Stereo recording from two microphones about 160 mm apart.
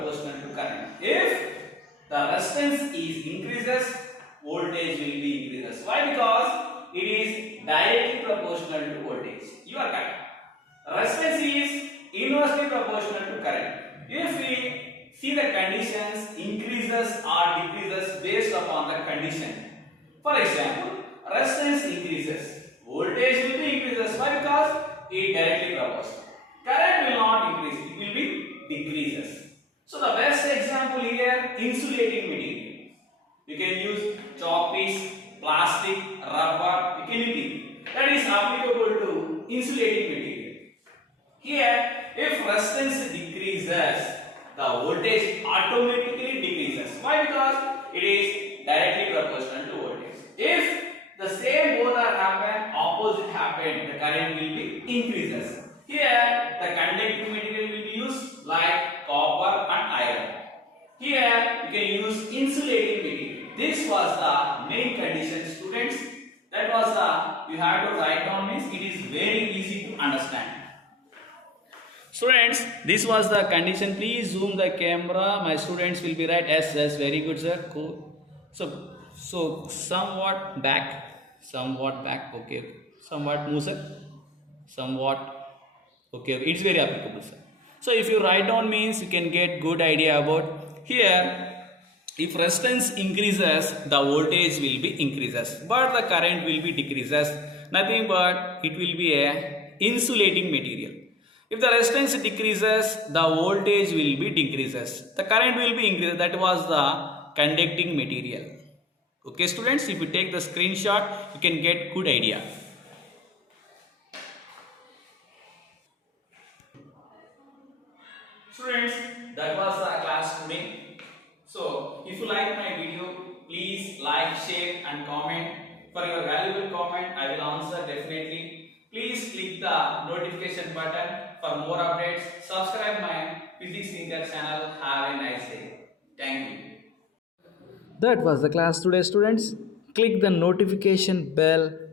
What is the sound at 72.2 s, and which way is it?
Speech, 50° right (ahead or behind).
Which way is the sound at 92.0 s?
65° right (ahead or behind).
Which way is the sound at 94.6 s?
40° right (ahead or behind).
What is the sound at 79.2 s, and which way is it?
Speech, 45° right (ahead or behind).